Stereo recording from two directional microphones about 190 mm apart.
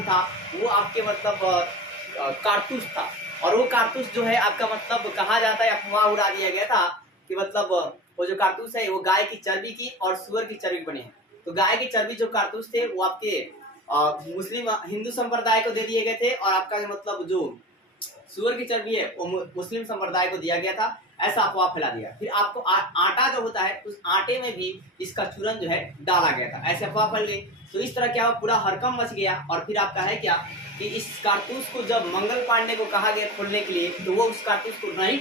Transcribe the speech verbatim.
था वो आपके मतलब कारतूस था, और वो कारतूस जो है आपका मतलब कहा जाता है, अफवाह उड़ा दिया गया था कि मतलब वो जो कारतूस है वो गाय की चर्बी की और सुअर की चर्बी बने हैं। तो गाय की चर्बी जो कारतूस थे वो आपके आ, मुस्लिम हिंदू संप्रदाय को दे दिए गए थे, और आपका मतलब जो सुअर की चर्बी है वो मुस्लिम संप्रदाय को दिया गया था, ऐसा अफवाह फैला दिया। फिर आपको आ, आटा जो होता है उस आटे में भी इसका चूरन जो है डाला गया था, ऐसे अफवाह फैल गई। तो इस तरह क्या पूरा हरकम मच गया। और फिर आपका है क्या कि इस कारतूस को जब मंगल पांडे को कहा गया खोलने के लिए, तो वो उस कारतूस को नहीं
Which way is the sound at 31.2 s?
25° left (ahead or behind).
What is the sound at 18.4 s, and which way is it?
Speech, 25° left (ahead or behind).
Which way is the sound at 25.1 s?
25° left (ahead or behind).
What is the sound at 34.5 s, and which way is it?
Speech, 15° left (ahead or behind).